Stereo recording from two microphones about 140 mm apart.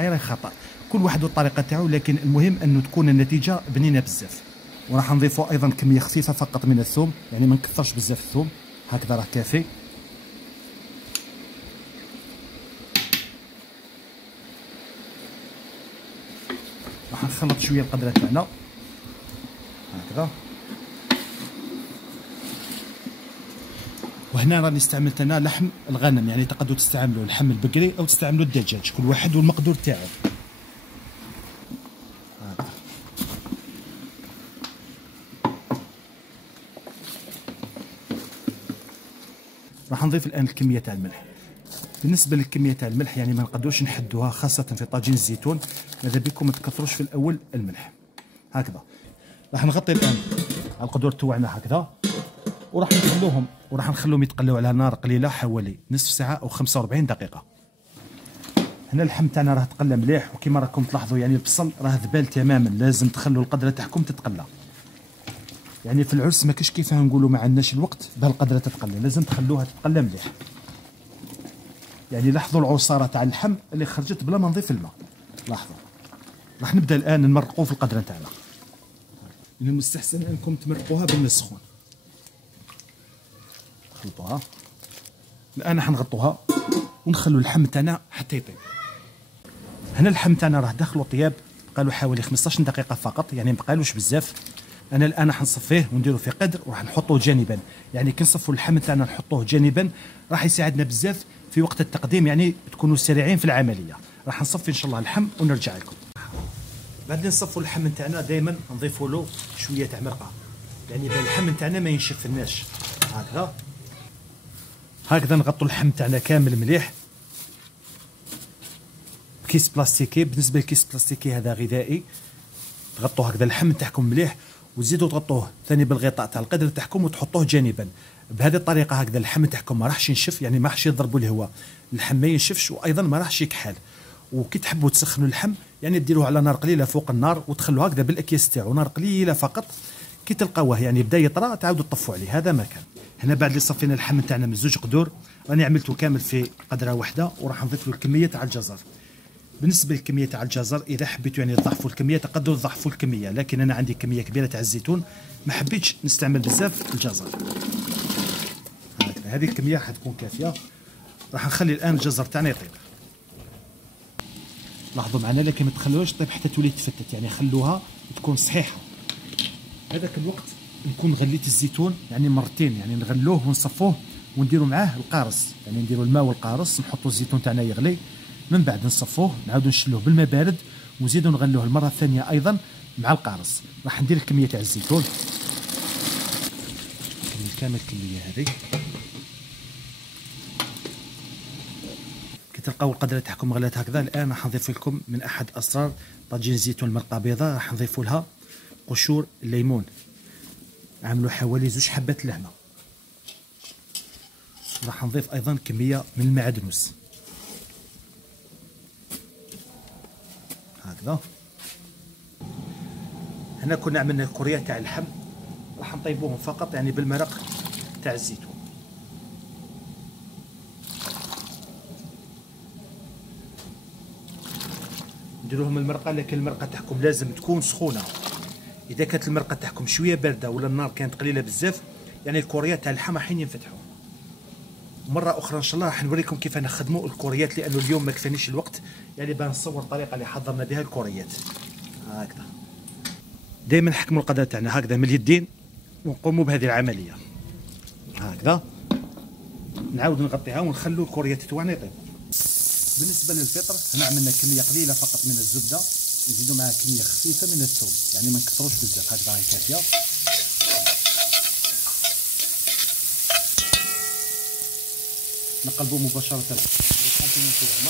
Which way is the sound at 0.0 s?
10° left (ahead or behind).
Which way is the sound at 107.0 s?
15° right (ahead or behind).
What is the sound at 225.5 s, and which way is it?
Speech, 10° left (ahead or behind).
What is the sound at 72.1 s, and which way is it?
Speech, 10° right (ahead or behind).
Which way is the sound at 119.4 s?
15° left (ahead or behind).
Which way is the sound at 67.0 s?
25° left (ahead or behind).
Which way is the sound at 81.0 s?
75° left (ahead or behind).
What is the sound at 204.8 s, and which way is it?
Speech, 10° left (ahead or behind).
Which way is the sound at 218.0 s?
5° right (ahead or behind).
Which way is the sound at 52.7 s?
45° right (ahead or behind).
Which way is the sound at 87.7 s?
10° right (ahead or behind).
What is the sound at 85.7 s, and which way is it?
Speech, 15° right (ahead or behind).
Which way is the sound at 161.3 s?
5° left (ahead or behind).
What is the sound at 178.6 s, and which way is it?
Speech, 30° right (ahead or behind).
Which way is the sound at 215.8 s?
5° left (ahead or behind).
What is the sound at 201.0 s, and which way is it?
Speech, 15° right (ahead or behind).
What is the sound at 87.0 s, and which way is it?
Speech, 40° right (ahead or behind).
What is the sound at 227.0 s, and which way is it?
A man's voice, 5° right (ahead or behind).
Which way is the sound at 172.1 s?
20° right (ahead or behind).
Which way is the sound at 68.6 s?
15° left (ahead or behind).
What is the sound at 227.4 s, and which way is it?
Speech, 30° right (ahead or behind).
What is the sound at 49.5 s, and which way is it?
Speech, 65° left (ahead or behind).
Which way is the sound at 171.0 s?
75° right (ahead or behind).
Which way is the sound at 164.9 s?
45° right (ahead or behind).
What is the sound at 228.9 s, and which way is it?
Speech, 25° right (ahead or behind).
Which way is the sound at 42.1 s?
15° left (ahead or behind).